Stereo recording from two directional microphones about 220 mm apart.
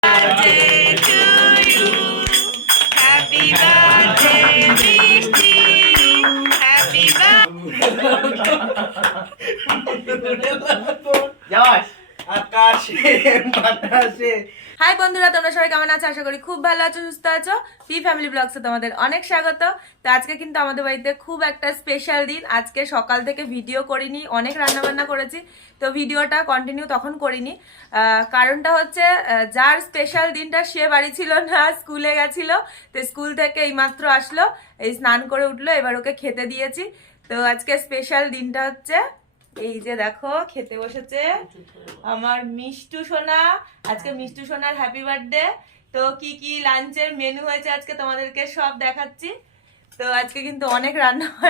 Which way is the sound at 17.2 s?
15° left (ahead or behind).